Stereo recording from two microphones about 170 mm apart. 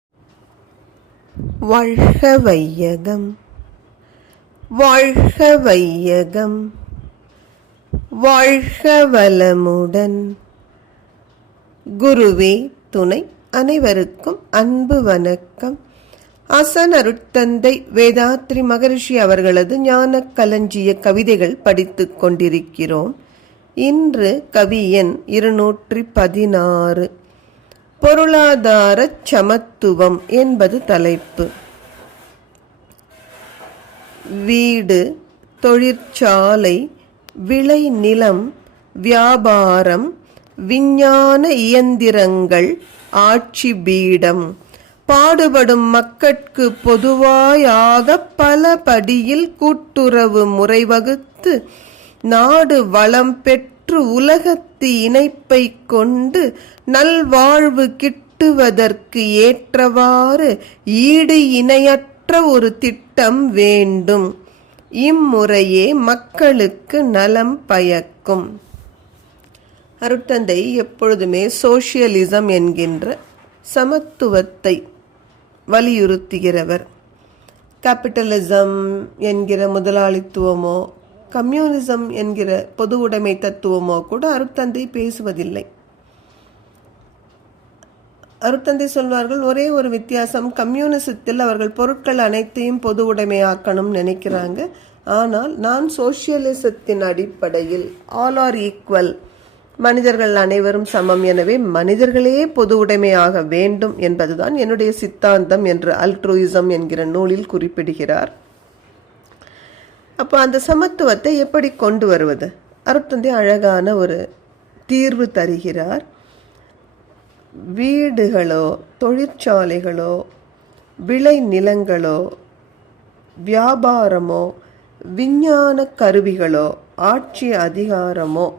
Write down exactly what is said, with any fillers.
வாழ்க வையகம், வாழ்க வையகம், வாழ்க வளமுடன். குருவே துணை. அனைவருக்கும் அன்பு வணக்கம். ஆசான் அருட்தந்தை வேதாத்ரி மகரிஷி அவர்களது ஞான களஞ்சிய கவிதைகள் படித்து கொண்டிருக்கிறோம். இன்று கவி எண் இருநூற்றி பதினாறு. பொருளாதார சமத்துவம் என்பது தலைப்பு. வீடு, தொழிற்சாலை, விளைநிலம், வியாபாரம், விஞ்ஞான இயந்திரங்கள், ஆட்சி பீடம், பாடுபடும் மக்கட்கு பொதுவாயாக பல படியில் கூட்டுறவு முறை வகுத்து நாடு வளம் பெற்று உலகத்து இணைப்பை கொண்டு நல்வாழ்வு கிட்டுவதற்கு ஏற்றவாறு ஈடு இணையற்ற ஒரு திட்டம் வேண்டும். இம்முறையே மக்களுக்கு நலம் பயக்கும். அருட்தந்தை எப்பொழுதுமே சோசியலிசம் என்கின்ற சமத்துவத்தை வலியுறுத்துகிறவர். கேபிட்டலிசம் என்கிற முதலாளித்துவமோ கம்யூனிசம் என்கிற பொது உடைமை தத்துவமோ கூட அருட்தந்தை பேசுவதில்லை. அருட்தந்தை சொல்வார்கள், ஒரே ஒரு வித்தியாசம், கம்யூனிசத்தில் அவர்கள் பொருட்கள் அனைத்தையும் பொது உடைமையாக்கணும் நினைக்கிறாங்க. ஆனால் நான் சோசியலிசத்தின் அடிப்படையில் ஆல் ஆர் ஈக்குவல், மனிதர்கள் அனைவரும் சமம், எனவே மனிதர்களே பொது உடைமையாக வேண்டும் என்பதுதான் என்னுடைய சித்தாந்தம் என்று அல்ட்ரூயிசம் என்கிற நூலில் குறிப்பிடுகிறார். அப்போ அந்த சமத்துவத்தை எப்படி கொண்டு வருவது? அருட்தந்தை அழகான ஒரு தீர்வு தருகிறார். வீடுகளோ, தொழிற்சாலைகளோ, விளை நிலங்களோ, வியாபாரமோ, விஞ்ஞான கருவிகளோ, ஆட்சி அதிகாரமோ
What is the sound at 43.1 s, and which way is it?
Speech, 60° right (ahead or behind).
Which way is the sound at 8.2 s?
55° right (ahead or behind).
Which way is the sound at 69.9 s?
50° right (ahead or behind).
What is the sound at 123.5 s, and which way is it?
A woman's voice, 45° right (ahead or behind).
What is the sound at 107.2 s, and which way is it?
A woman's voice, 30° right (ahead or behind).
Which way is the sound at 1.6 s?
60° right (ahead or behind).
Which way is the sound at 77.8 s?
45° right (ahead or behind).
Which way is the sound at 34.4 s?
55° right (ahead or behind).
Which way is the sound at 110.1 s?
40° right (ahead or behind).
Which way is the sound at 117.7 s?
45° right (ahead or behind).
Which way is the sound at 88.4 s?
40° right (ahead or behind).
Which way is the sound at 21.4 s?
50° right (ahead or behind).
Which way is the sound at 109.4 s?
40° right (ahead or behind).